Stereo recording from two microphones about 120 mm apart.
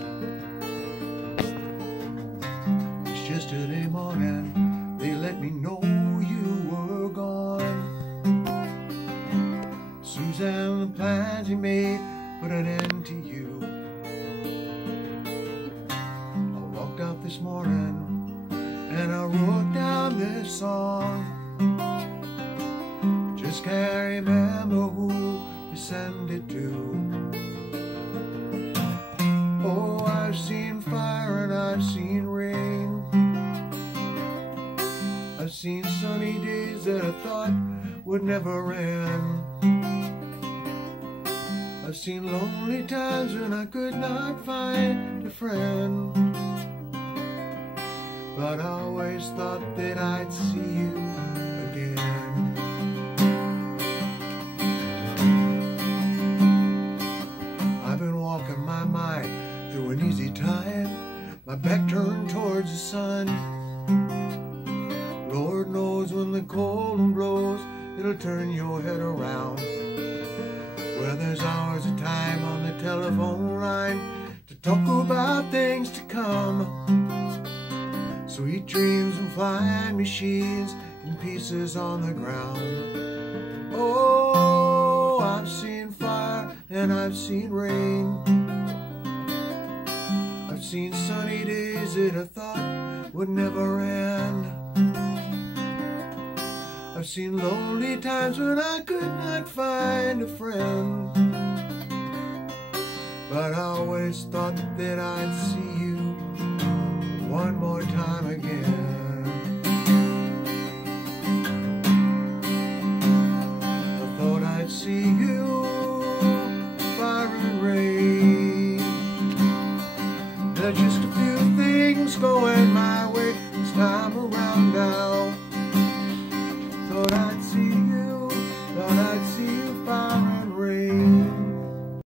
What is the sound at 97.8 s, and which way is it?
Music, 5° left (ahead or behind).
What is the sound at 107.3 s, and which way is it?
Music, centre (ahead or behind).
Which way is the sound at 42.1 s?
5° right (ahead or behind).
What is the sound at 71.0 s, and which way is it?
Music, centre (ahead or behind).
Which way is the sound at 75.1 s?
10° left (ahead or behind).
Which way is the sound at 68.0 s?
10° left (ahead or behind).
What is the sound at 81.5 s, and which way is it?
Music, 5° left (ahead or behind).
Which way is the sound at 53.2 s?
15° right (ahead or behind).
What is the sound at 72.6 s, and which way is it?
Music, 10° left (ahead or behind).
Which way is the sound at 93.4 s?
Centre (ahead or behind).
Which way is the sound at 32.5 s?
15° right (ahead or behind).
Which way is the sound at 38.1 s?
15° right (ahead or behind).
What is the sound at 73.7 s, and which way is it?
Music, 15° left (ahead or behind).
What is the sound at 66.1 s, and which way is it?
Music, 5° left (ahead or behind).